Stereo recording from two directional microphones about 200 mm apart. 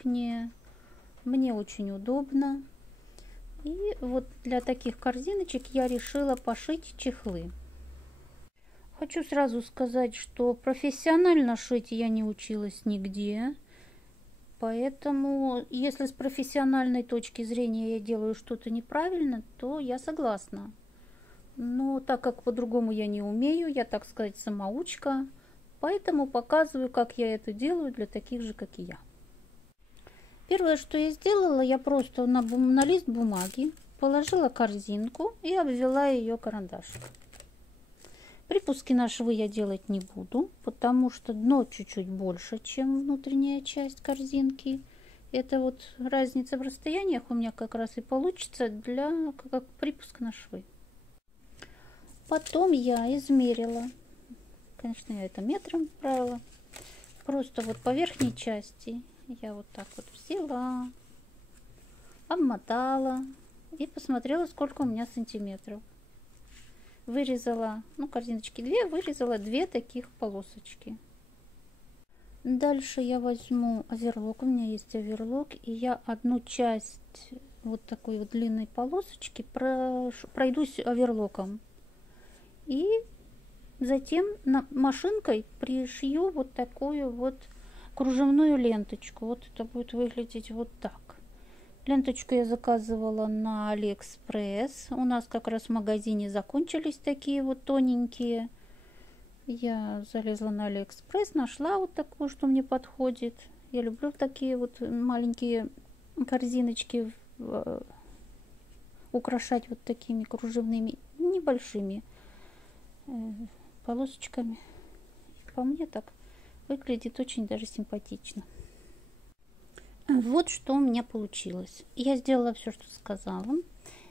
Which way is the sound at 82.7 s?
10° left (ahead or behind).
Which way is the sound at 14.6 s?
Centre (ahead or behind).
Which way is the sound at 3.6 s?
5° left (ahead or behind).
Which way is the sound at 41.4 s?
15° left (ahead or behind).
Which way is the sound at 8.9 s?
5° right (ahead or behind).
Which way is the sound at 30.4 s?
25° left (ahead or behind).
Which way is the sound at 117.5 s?
10° left (ahead or behind).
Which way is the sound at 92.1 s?
15° right (ahead or behind).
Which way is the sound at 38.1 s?
15° left (ahead or behind).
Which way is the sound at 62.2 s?
10° left (ahead or behind).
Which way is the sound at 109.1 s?
10° left (ahead or behind).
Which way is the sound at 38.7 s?
Centre (ahead or behind).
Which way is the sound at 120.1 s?
25° right (ahead or behind).